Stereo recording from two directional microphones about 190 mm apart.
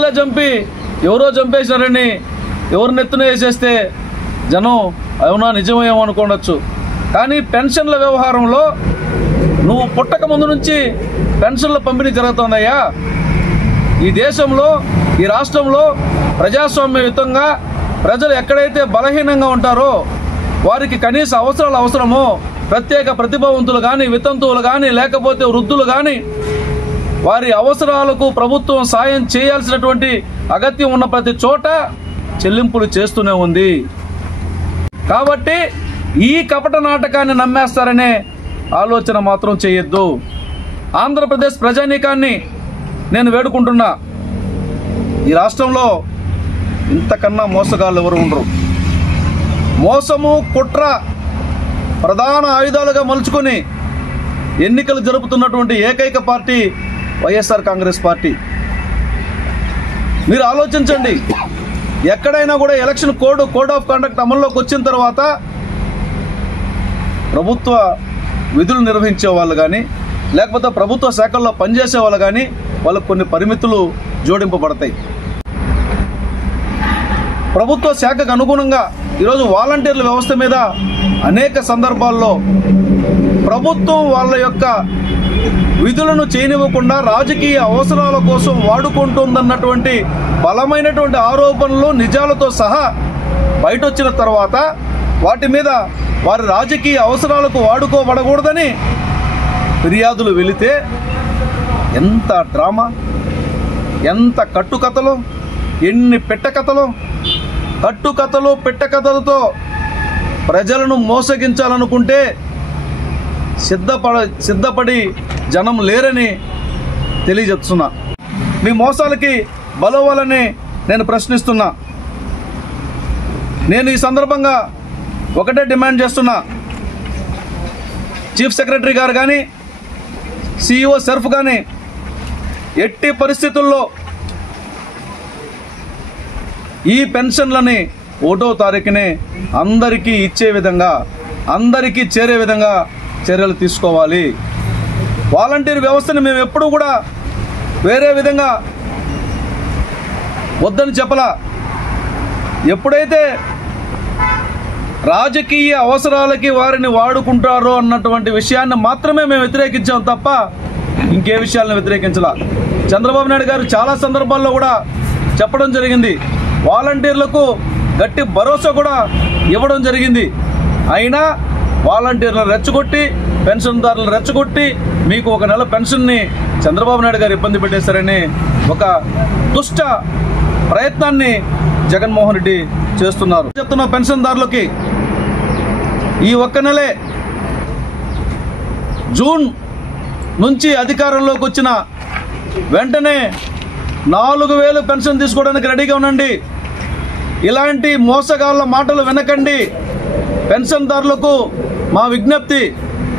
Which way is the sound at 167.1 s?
Centre (ahead or behind).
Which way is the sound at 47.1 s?
5° right (ahead or behind).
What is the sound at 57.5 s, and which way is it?
A man's voice, 5° right (ahead or behind).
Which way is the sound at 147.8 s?
5° right (ahead or behind).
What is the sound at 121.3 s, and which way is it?
A man's voice, 5° right (ahead or behind).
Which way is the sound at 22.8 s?
25° right (ahead or behind).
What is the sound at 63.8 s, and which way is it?
A man's voice, 5° right (ahead or behind).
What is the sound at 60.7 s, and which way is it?
Speech, 25° right (ahead or behind).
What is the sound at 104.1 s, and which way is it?
A man's voice, centre (ahead or behind).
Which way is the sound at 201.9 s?
Centre (ahead or behind).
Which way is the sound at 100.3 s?
5° right (ahead or behind).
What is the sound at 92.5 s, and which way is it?
A man's voice, 5° right (ahead or behind).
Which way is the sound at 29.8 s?
5° left (ahead or behind).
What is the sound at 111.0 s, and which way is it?
Speech, 25° right (ahead or behind).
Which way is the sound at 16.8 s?
Centre (ahead or behind).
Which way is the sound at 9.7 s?
Centre (ahead or behind).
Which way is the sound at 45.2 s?
5° right (ahead or behind).